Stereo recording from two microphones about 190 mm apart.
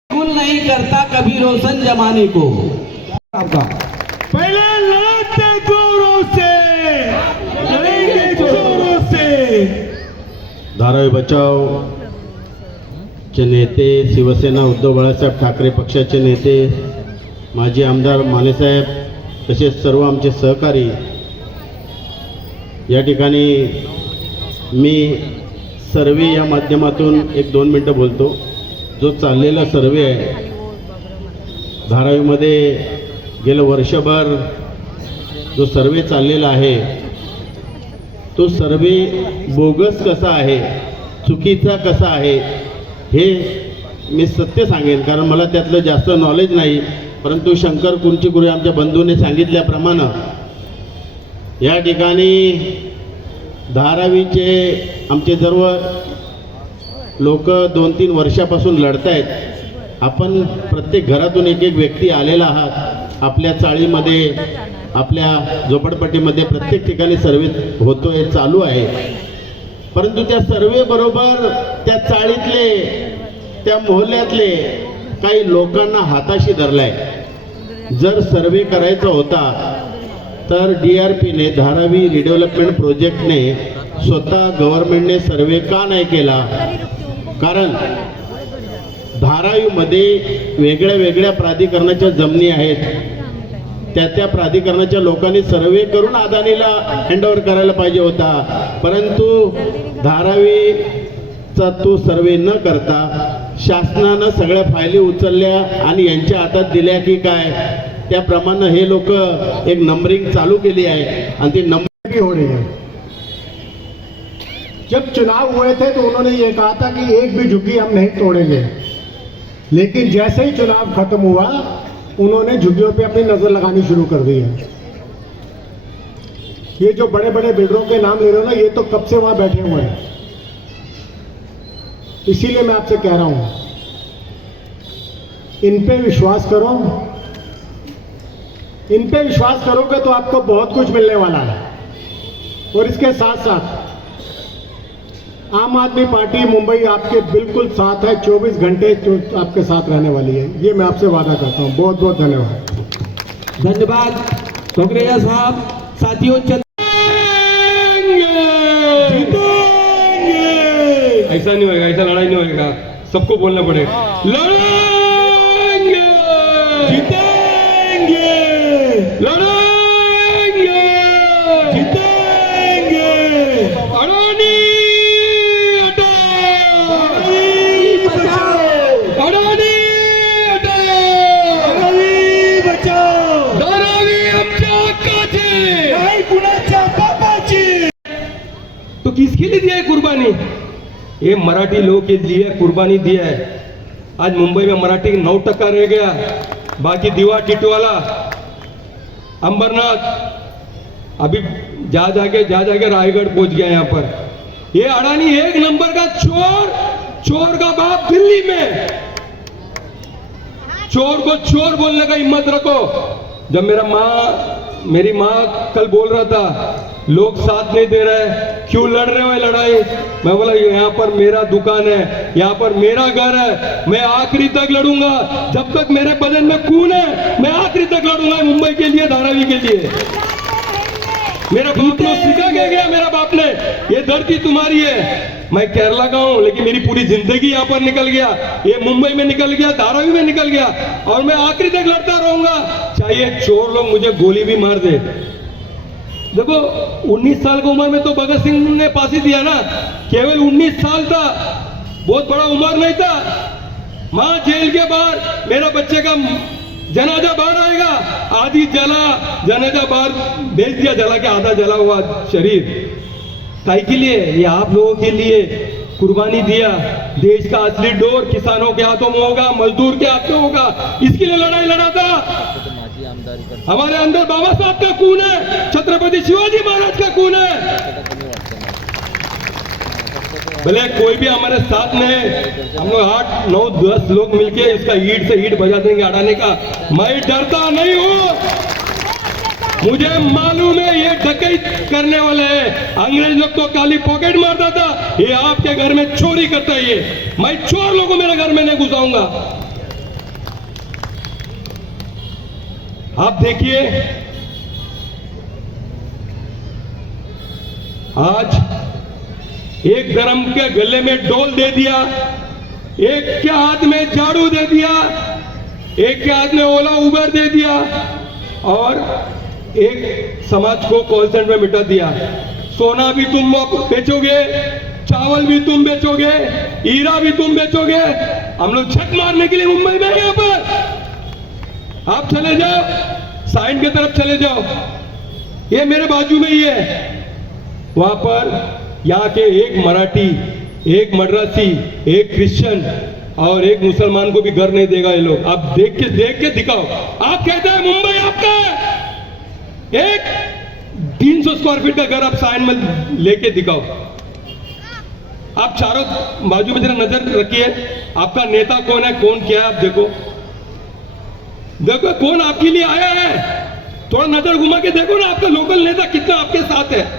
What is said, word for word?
नहीं करता कभी रोशन जमाने को। आपका पहले लड़ते जोरों से, लड़ेंगे जोरों से। धारावी बचावचे नेते, शिवसेना उद्धव बाळासाहेब ठाकरे पक्षाचे नेते, माजी आमदार मानेसाहेब तसेच सर्व आमचे सहकारी, या ठिकाणी मी सर्वे या माध्यमातून एक दोन मिनटं बोलतो। जो चाललेला सर्वे आहे धारावीमध्ये गेलं वर्षभर जो सर्वे चाललेला आहे तो सर्वे बोगस कसा आहे, चुकीचा कसा आहे हे मी सत्य सांगेन, कारण मला त्यातलं जास्त नॉलेज नाही। परंतु शंकर कुंचीपुरे आमच्या बंधूने सांगितल्याप्रमाणे या ठिकाणी धारावीचे आमचे सर्व लोक दोन तीन वर्षापासून लढत आहेत। आपण प्रत्येक घरातून एक एक व्यक्ती आलेला आहात। आपल्या चाळीमध्ये, आपल्या झोपडपट्टीमध्ये प्रत्येक ठिकाणी सर्वे होतोय, चालू आहे। परंतु त्या सर्वे बरोबर त्या चाळीतले, त्या मोहल्ल्यातले काही लोकांना हाताशी धरलाय। जर सर्वे करायचा होता तर डी आर पीने, धारावी रिडेव्हलपमेंट प्रोजेक्टने स्वतः गव्हर्नमेंटने सर्वे का नाही केला? कारण धारावीमध्ये वेगळ्या वेगळ्या प्राधिकरणाच्या जमिनी आहेत। त्या त्या प्राधिकरणाच्या लोकांनी सर्वे करून अदानीला हँडओव्हर करायला पाहिजे होता। परंतु धारावीचा तो सर्वे न करता शासनानं सगळ्या फायली उचलल्या आणि यांच्या हातात दिल्या की काय, त्याप्रमाणे हे लोक एक नंबरिंग चालू केली आहे आणि ती नंबरिंग हो रही है। जब चुनाव हुए थे तो उन्होंने ये कहा था कि एक भी झुग्गी हम नहीं तोड़ेंगे, लेकिन जैसे ही चुनाव खत्म हुआ उन्होंने झुग्गियों पे अपनी नजर लगानी शुरू कर दी है। ये जो बड़े बड़े बिल्डरों के नाम ले रहे हो ना, ये तो कब से वहां बैठे हुए हैं। इसीलिए मैं आपसे कह रहा हूं, इन पे विश्वास करो, इन पे विश्वास करोगे तो आपको बहुत कुछ मिलने वाला है। और इसके साथ साथ आम आदमी पार्टी मुंबई आपके बिल्कुल साथ है, चौबीस घंटे आपके साथ रहने वाली है, ये मैं आपसे वादा करता हूं। बहुत बहुत धन्यवाद। धन्यवाद कोकरेजा साहब। साथियों ऐसा नहीं होएगा, ऐसा लड़ाई नहीं होएगा, सबको बोलना पड़ेगा। लड़ेंगे, जीतेंगे, लड़ेंगे, जीतेंगे। अडानी हटाओ, अडानी हटाओ, बचाओ। धारावी आमच्या हक्काची, नाही कुणाच्या बापाची। तो किसके लिए दिया है कुर्बानी? ये मराठी लोगों के लिए कुर्बानी दिया है। आज मुंबई में मराठी नौ टक्का रह गया, बाकी दीवा टिटवाला अंबरनाथ अभी जा जाके जा जाके रायगढ़ पहुंच गया यहाँ पर। ये अडानी एक नंबर का चोर, चोर का बाप दिल्ली में। चोर को चोर बोलने का हिम्मत रखो। जब मेरा माँ मेरी माँ कल बोल रहा था लोग साथ नहीं दे रहे, क्यों लड़ रहे हो लड़ाई? मैं बोला यहाँ पर मेरा दुकान है, यहाँ पर मेरा घर है, मैं आखिरी तक लड़ूंगा। जब तक मेरे बदन में खून है मैं आखिरी तक लड़ूंगा, मुंबई के लिए, धारावी के लिए। मेरा बाप ने सिखा के गया, मेरा बाप ने, ये धरती तुम्हारी है। मैं केरला का हूं लेकिन मेरी पूरी जिंदगी यहाँ पर निकल गया, ये मुंबई में निकल गया, धारावी में निकल गया, और मैं आखिरी तक लड़ता रहूंगा, चाहे चोर लोग मुझे गोली भी मार दे। देखो उन्नीस साल की उम्र में तो भगत सिंह ने फांसी दिया ना, केवल उन्नीस साल था, बहुत बड़ा उम्र नहीं था। मां जेल के बाहर मेरा बच्चे का जनाजा बाहर आएगा, आधी जला जनाजा बाहर भेज दिया, जला के आधा जला हुआ शरीर। काहे के लिए? ये आप लोगों के लिए कुर्बानी दिया। देश का असली डोर किसानों के हाथों में होगा, मजदूर के हाथों में होगा, इसके लिए लड़ाई लड़ा था। हमारे अंदर बाबा साहब का खून है, छत्रपति शिवाजी महाराज का खून है। भले कोई भी हमारे साथ में, हम लोग आठ नौ दस लोग मिलके इसका ईट से ईट बजा देंगे अडानी का। मैं डरता नहीं हूँ, मुझे मालूम है ये डकैत करने वाले हैं। अंग्रेज लोग तो काली पॉकेट मारता था, ये आपके घर में चोरी करता है। ये मैं चोर लोगों को मेरे घर में नहीं घुसाऊंगा। आप देखिए आज एक धर्म के गले में डोल दे दिया, एक के हाथ में झाड़ू दे दिया, एक के हाथ में ओला उबर दे दिया, और एक समाज को कॉल सेंटर में मिटा दिया। सोना भी तुम बेचोगे, चावल भी तुम बेचोगे, हीरा भी तुम बेचोगे। हम लोग छक मारने के लिए मुंबई में यहाँ पर, आप चले जाओ साइड की तरफ चले जाओ, ये मेरे बाजू में ही है। वहां पर यहाँ के एक मराठी, एक मद्रासी, एक क्रिश्चियन और एक मुसलमान को भी घर नहीं देगा ये लोग। आप देख के देख के दिखाओ। आप कहते हैं मुंबई आपका है, एक तीन सौ स्क्वायर फीट का घर आप साइड में लेके दिखाओ। आप चारों बाजू में जरा नजर रखिए, आपका नेता कौन है, कौन क्या है, आप देखो देखो कौन आपके लिए आया है। थोड़ा नजर घुमा के देखो ना, आपका लोकल नेता कितना आपके साथ है।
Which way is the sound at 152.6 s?
55° left (ahead or behind).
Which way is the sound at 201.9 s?
35° left (ahead or behind).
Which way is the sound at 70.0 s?
30° left (ahead or behind).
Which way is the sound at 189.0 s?
35° left (ahead or behind).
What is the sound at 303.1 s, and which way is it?
A man's voice, 35° left (ahead or behind).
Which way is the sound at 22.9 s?
30° left (ahead or behind).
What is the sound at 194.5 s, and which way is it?
A man's voice, 35° left (ahead or behind).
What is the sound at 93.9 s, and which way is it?
A man's voice, 30° left (ahead or behind).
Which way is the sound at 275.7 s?
35° left (ahead or behind).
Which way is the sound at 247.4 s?
35° left (ahead or behind).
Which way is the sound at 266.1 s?
35° left (ahead or behind).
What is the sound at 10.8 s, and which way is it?
Speech, 30° left (ahead or behind).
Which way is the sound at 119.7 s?
35° left (ahead or behind).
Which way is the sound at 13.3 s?
30° left (ahead or behind).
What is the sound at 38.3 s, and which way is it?
A man's voice, 30° left (ahead or behind).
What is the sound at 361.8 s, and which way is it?
A man's voice, 35° left (ahead or behind).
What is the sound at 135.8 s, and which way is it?
A man's voice, 35° left (ahead or behind).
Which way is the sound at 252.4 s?
35° left (ahead or behind).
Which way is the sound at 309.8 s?
30° left (ahead or behind).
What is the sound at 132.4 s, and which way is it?
A man's voice, 35° left (ahead or behind).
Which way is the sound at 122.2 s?
35° left (ahead or behind).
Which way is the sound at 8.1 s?
30° left (ahead or behind).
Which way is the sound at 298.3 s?
35° left (ahead or behind).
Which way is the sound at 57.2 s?
30° left (ahead or behind).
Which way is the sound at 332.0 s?
35° left (ahead or behind).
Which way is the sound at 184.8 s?
25° right (ahead or behind).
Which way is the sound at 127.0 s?
35° left (ahead or behind).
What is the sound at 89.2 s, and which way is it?
A man's voice, 30° left (ahead or behind).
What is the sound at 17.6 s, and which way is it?
A man's voice, 30° left (ahead or behind).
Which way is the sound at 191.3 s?
35° left (ahead or behind).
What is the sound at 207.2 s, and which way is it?
A man's voice, 35° left (ahead or behind).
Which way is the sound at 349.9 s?
35° left (ahead or behind).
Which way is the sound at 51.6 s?
30° left (ahead or behind).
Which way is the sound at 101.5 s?
30° left (ahead or behind).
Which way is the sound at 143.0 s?
35° left (ahead or behind).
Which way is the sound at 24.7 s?
30° left (ahead or behind).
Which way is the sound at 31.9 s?
30° left (ahead or behind).